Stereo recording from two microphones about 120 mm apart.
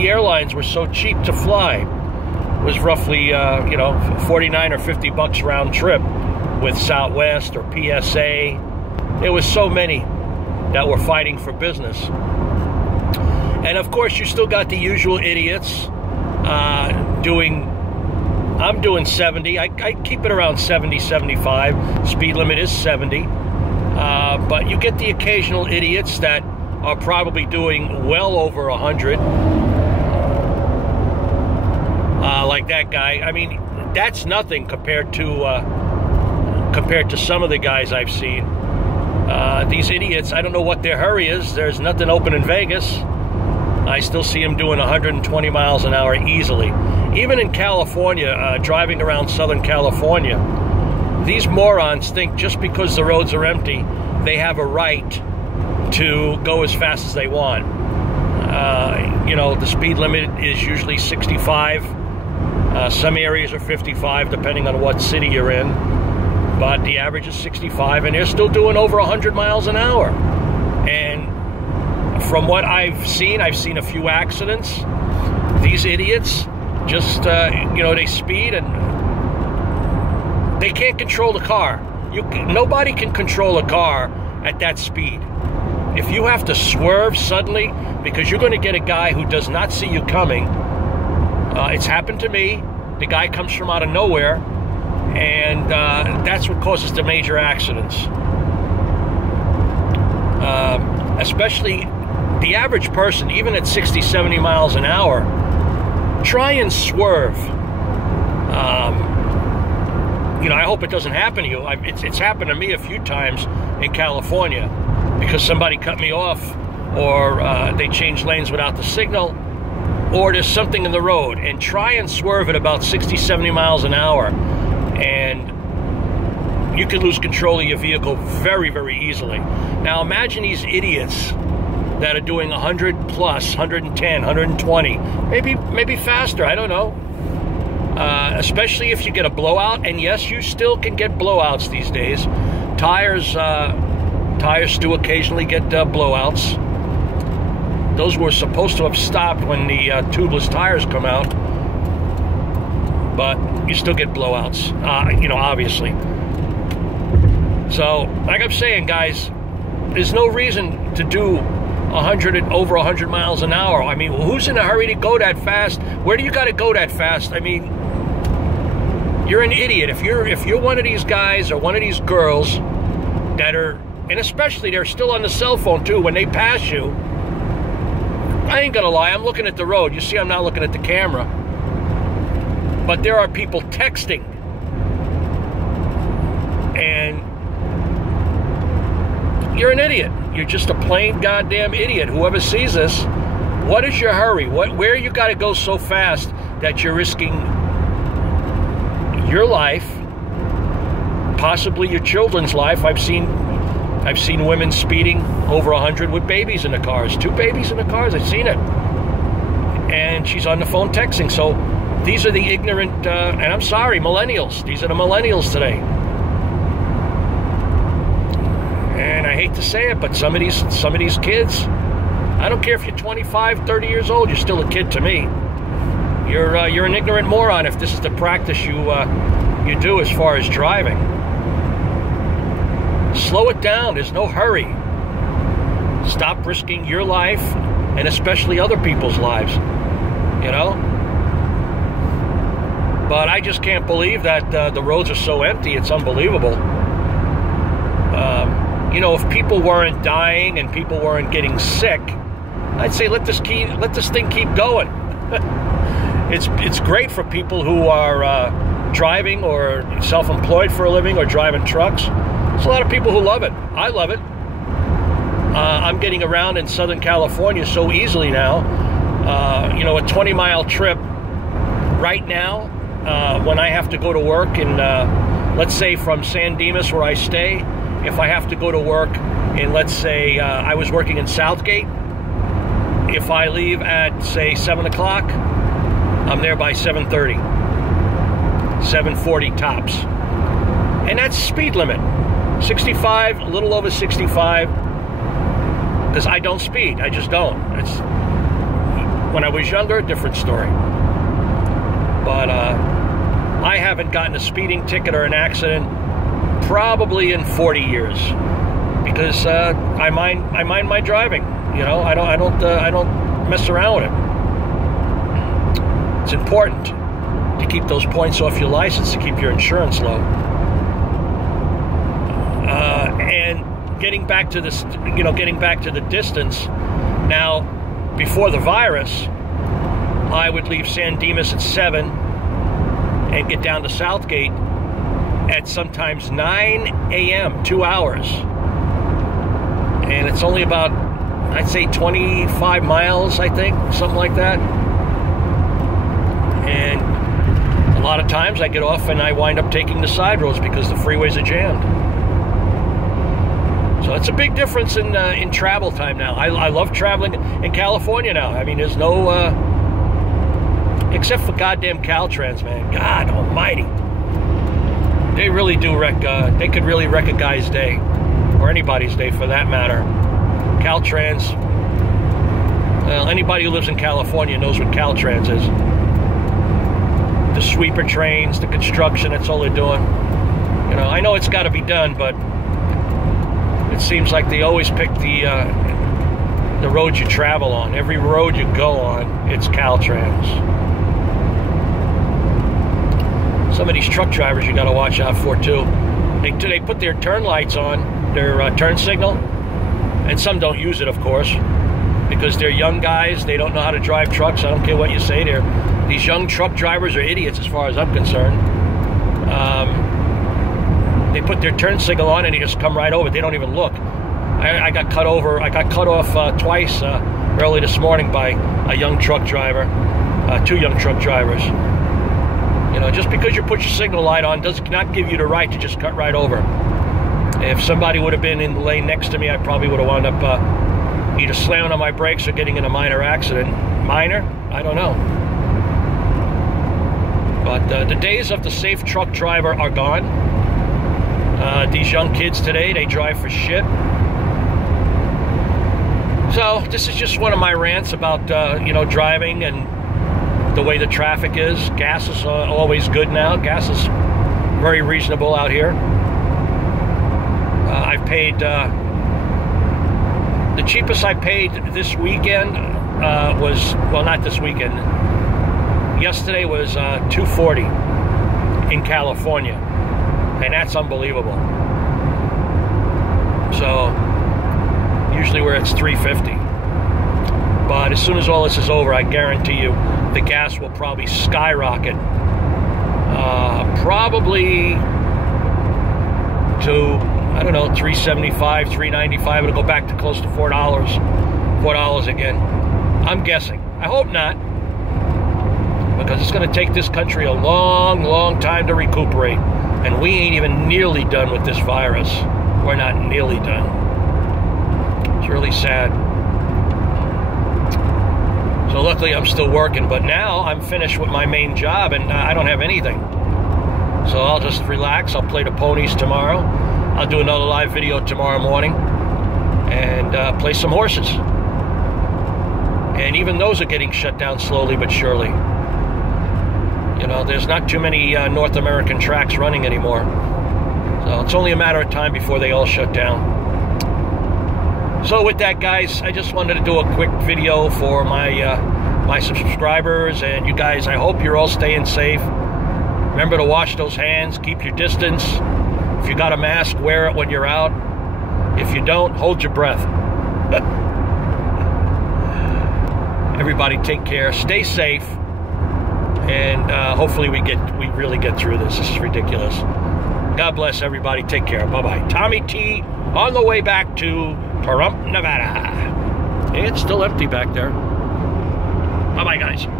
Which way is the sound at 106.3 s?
10° left (ahead or behind).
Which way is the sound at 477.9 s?
10° left (ahead or behind).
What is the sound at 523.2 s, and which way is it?
Speech, 10° left (ahead or behind).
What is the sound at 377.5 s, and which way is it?
Speech, 15° left (ahead or behind).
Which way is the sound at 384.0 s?
15° left (ahead or behind).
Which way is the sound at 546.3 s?
10° left (ahead or behind).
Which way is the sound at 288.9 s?
15° left (ahead or behind).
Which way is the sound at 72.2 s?
15° left (ahead or behind).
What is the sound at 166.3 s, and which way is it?
Speech, 15° left (ahead or behind).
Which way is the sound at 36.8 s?
10° left (ahead or behind).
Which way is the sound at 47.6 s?
15° left (ahead or behind).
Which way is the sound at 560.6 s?
10° left (ahead or behind).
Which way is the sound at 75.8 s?
15° left (ahead or behind).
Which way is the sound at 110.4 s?
20° left (ahead or behind).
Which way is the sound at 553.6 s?
5° left (ahead or behind).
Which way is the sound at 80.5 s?
15° left (ahead or behind).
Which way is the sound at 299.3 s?
10° left (ahead or behind).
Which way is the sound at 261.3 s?
15° left (ahead or behind).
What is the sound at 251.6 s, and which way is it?
Speech, 15° left (ahead or behind).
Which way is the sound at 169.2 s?
15° left (ahead or behind).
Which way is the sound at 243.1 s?
15° left (ahead or behind).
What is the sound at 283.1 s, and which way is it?
Speech, 10° left (ahead or behind).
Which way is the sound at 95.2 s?
15° left (ahead or behind).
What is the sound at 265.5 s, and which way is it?
Speech, 15° left (ahead or behind).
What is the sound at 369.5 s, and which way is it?
Speech, 10° left (ahead or behind).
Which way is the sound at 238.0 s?
20° left (ahead or behind).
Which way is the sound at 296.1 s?
15° left (ahead or behind).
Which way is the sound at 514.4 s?
5° left (ahead or behind).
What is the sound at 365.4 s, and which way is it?
Speech, 10° left (ahead or behind).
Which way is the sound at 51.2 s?
20° left (ahead or behind).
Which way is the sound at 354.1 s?
15° left (ahead or behind).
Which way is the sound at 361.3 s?
15° left (ahead or behind).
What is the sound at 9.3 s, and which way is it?
Speech, 15° left (ahead or behind).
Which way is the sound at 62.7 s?
20° left (ahead or behind).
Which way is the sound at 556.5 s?
5° left (ahead or behind).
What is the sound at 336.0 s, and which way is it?
Speech, 10° left (ahead or behind).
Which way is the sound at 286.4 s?
15° left (ahead or behind).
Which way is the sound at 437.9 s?
10° left (ahead or behind).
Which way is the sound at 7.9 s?
15° left (ahead or behind).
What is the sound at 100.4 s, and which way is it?
Speech, 15° left (ahead or behind).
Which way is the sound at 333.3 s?
15° left (ahead or behind).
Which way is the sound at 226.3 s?
15° left (ahead or behind).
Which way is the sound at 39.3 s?
10° left (ahead or behind).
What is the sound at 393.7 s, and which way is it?
Speech, 15° left (ahead or behind).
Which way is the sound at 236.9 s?
20° left (ahead or behind).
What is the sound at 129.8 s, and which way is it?
Speech, 10° left (ahead or behind).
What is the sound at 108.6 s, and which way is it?
Speech, 15° left (ahead or behind).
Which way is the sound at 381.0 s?
15° left (ahead or behind).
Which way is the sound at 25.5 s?
15° left (ahead or behind).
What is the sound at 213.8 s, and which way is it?
Speech, 15° left (ahead or behind).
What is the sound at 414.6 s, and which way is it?
Speech, 10° left (ahead or behind).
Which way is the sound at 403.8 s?
15° left (ahead or behind).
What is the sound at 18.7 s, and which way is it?
Speech, 15° left (ahead or behind).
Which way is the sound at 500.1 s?
10° left (ahead or behind).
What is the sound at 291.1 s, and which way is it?
Speech, 10° left (ahead or behind).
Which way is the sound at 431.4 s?
10° left (ahead or behind).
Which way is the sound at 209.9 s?
15° left (ahead or behind).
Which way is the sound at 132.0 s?
15° left (ahead or behind).